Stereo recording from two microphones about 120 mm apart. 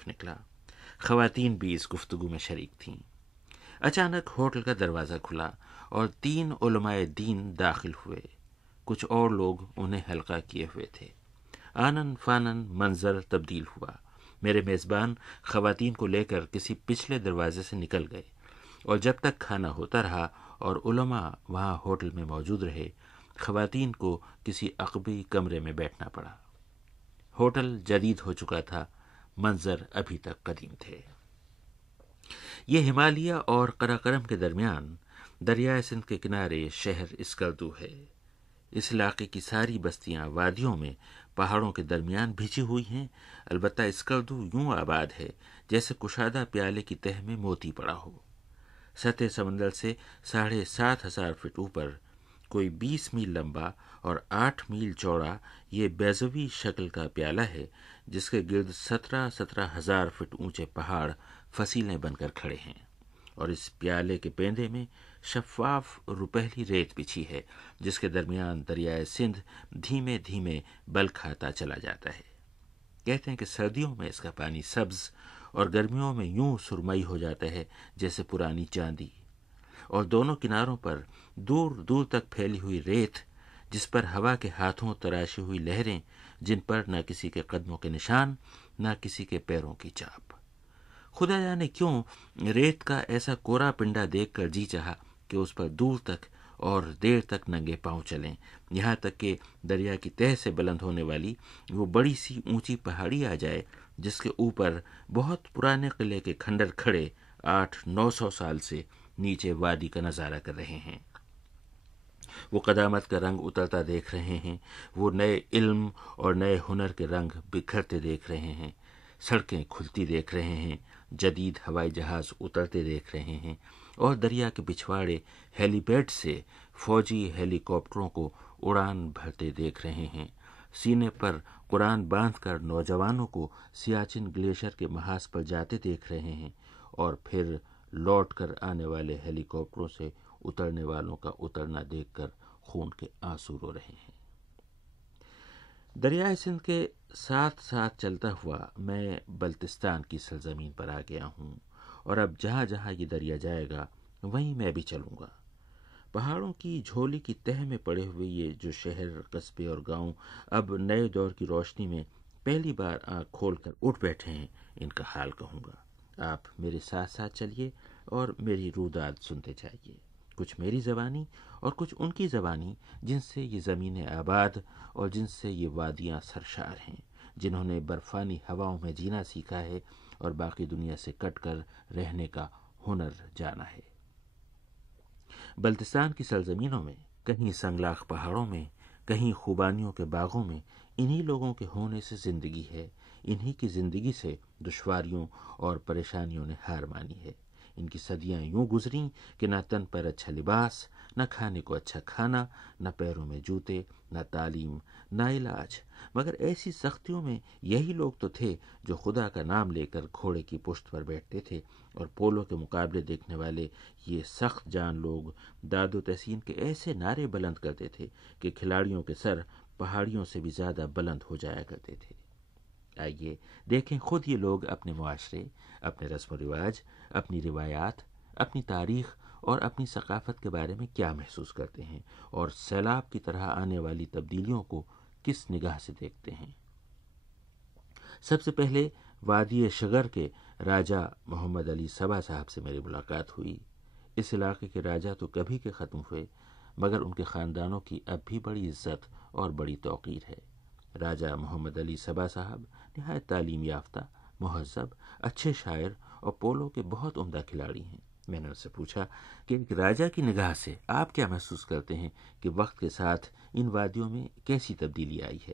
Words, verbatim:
निकला। खवातीन भी इस गुफ्तगू में शरीक थीं। अचानक होटल का दरवाज़ा खुला और तीन उलमाए दीन दाखिल हुए। कुछ और लोग उन्हें हल्का किए हुए थे। आनन फानन मंजर तब्दील हुआ। मेरे मेज़बान खवातीन को लेकर किसी पिछले दरवाजे से निकल गए और जब तक खाना होता रहा और उलमा वहाँ होटल में मौजूद रहे, खवातीन को किसी अक़बी कमरे में बैठना पड़ा। होटल जदीद हो चुका था, मंजर अभी तक कदीम थे। ये हिमालय और कराकरम के दरमियान दरियाए सिंध के किनारे शहर स्कर्दू है। इस इलाके की सारी बस्तियां वादियों में पहाड़ों के दरमियान भिजी हुई हैं। अलबत्ता स्कर्दू यूं आबाद है जैसे कुशादा प्याले की तह में मोती पड़ा हो। सतह समंदर से साढ़े सात हजार फीट ऊपर कोई बीस मील लंबा और आठ मील चौड़ा ये बैजवी शक्ल का प्याला है, जिसके गिर्द सत्रह सत्रह हजार फीट ऊंचे पहाड़ फसीलें बनकर खड़े हैं और इस प्याले के पेंदे में शफाफ रुपहली रेत बिछी है, जिसके दरमियान दरियाए सिंध धीमे धीमे बल खाता चला जाता है। कहते हैं कि सर्दियों में इसका पानी सब्ज और गर्मियों में यूं सुरमई हो जाता है जैसे पुरानी चांदी, और दोनों किनारों पर दूर दूर तक फैली हुई रेत, जिस पर हवा के हाथों तराशी हुई लहरें, जिन पर न किसी के कदमों के निशान न किसी के पैरों की चाप। खुदा जाने क्यों रेत का ऐसा कोरा पिंडा देखकर जी चाहा कि उस पर दूर तक और देर तक नंगे पांव चलें, यहाँ तक कि दरिया की तह से बुलंद होने वाली वो बड़ी सी ऊंची पहाड़ी आ जाए, जिसके ऊपर बहुत पुराने किले के खंडर खड़े आठ नौ सौ साल से नीचे वादी का नज़ारा कर रहे हैं। वो कदामत का रंग उतरता देख रहे हैं, वो नए इल्म और नए हुनर के रंग बिखरते देख रहे हैं, सड़कें खुलती देख रहे हैं, जदीद हवाई जहाज़ उतरते देख रहे हैं और दरिया के पिछवाड़े हेलीपैड से फौजी हेलीकॉप्टरों को उड़ान भरते देख रहे हैं। सीने पर कुरान बांधकर नौजवानों को सियाचिन ग्लेशियर के महाज पर जाते देख रहे हैं और फिर लौट कर आने वाले हेलीकॉप्टरों से उतरने वालों का उतरना देखकर खून के आंसू रो रहे हैं। दरियाए सिंध के साथ साथ चलता हुआ मैं बल्तिस्तान की सरजमीन पर आ गया हूँ और अब जहाँ जहाँ ये दरिया जाएगा वहीं मैं भी चलूँगा। पहाड़ों की झोली की तह में पड़े हुए ये जो शहर, कस्बे और गांव अब नए दौर की रोशनी में पहली बार आँख खोलकर उठ बैठे हैं, इनका हाल कहूँगा। आप मेरे साथ साथ चलिए और मेरी रूदाद सुनते जाइए, कुछ मेरी ज़बानी और कुछ उनकी ज़बानी, जिनसे ये ज़मीनें आबाद और जिनसे ये वादियाँ सरशार हैं, जिन्होंने बर्फानी हवाओं में जीना सीखा है और बाकी दुनिया से कटकर रहने का हुनर जाना है। बल्तिस्तान की सरजमीनों में, कहीं संगलाख पहाड़ों में, कहीं खुबानियों के बागों में इन्हीं लोगों के होने से ज़िंदगी है। इन्हीं की ज़िंदगी से दुश्वारियों और परेशानियों ने हार मानी है। इनकी सदियां यूं गुजरी कि न तन पर अच्छा लिबास, न खाने को अच्छा खाना, न पैरों में जूते, न तालीम, न इलाज, मगर ऐसी सख्तियों में यही लोग तो थे जो खुदा का नाम लेकर घोड़े की पुश्त पर बैठते थे और पोलो के मुकाबले देखने वाले ये सख्त जान लोग दादो तहसीन के ऐसे नारे बुलंद करते थे कि खिलाड़ियों के सर पहाड़ियों से भी ज़्यादा बुलंद हो जाया करते थे। आइए देखें खुद ये लोग अपने मुआशरे, अपने रस्म रिवाज, अपनी रिवायात, अपनी तारीख़ और अपनी सकाफ़त के बारे में क्या महसूस करते हैं और सैलाब की तरह आने वाली तब्दीलियों को किस निगाह से देखते हैं। सबसे पहले वादी शगर के राजा मोहम्मद अली सबा साहब से मेरी मुलाकात हुई। इस इलाके के राजा तो कभी के ख़त्म हुए, मगर उनके ख़ानदानों की अब भी बड़ी इज्जत और बड़ी तौक़ीर है। राजा मोहम्मद अली सबा साहब निहायत तालीम याफ्ता, मुहज़्ज़ब, अच्छे शायर और पोलो के बहुत उम्दा खिलाड़ी हैं। मैंने उससे पूछा कि एक राजा की निगाह से आप क्या महसूस करते हैं कि वक्त के साथ इन वादियों में कैसी तब्दीली आई है।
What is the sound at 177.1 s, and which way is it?
Speech, 40° right (ahead or behind).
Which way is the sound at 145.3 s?
35° right (ahead or behind).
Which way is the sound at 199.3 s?
40° right (ahead or behind).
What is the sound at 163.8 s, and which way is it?
Speech, 20° right (ahead or behind).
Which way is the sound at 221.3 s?
35° right (ahead or behind).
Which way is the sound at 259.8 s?
20° right (ahead or behind).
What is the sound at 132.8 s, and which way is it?
Speech, 25° right (ahead or behind).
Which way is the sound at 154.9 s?
35° right (ahead or behind).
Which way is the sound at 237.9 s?
35° right (ahead or behind).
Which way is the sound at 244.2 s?
40° right (ahead or behind).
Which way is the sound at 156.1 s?
40° right (ahead or behind).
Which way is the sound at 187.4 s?
25° right (ahead or behind).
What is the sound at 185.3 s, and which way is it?
Speech, 40° right (ahead or behind).